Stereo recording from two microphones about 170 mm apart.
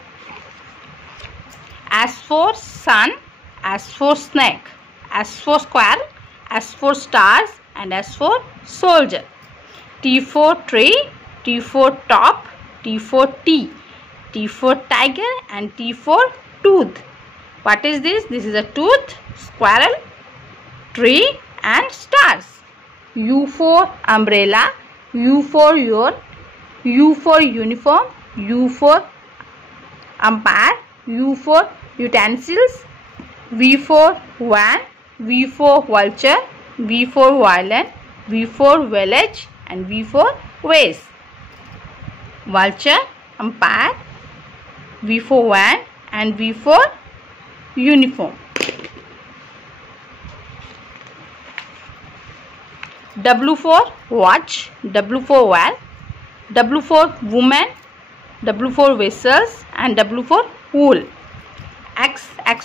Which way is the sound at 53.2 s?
5° left (ahead or behind).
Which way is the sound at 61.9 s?
5° right (ahead or behind).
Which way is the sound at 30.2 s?
15° right (ahead or behind).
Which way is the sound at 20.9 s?
Centre (ahead or behind).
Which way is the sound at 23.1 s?
20° right (ahead or behind).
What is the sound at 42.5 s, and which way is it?
A woman's voice, 5° right (ahead or behind).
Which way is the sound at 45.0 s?
5° right (ahead or behind).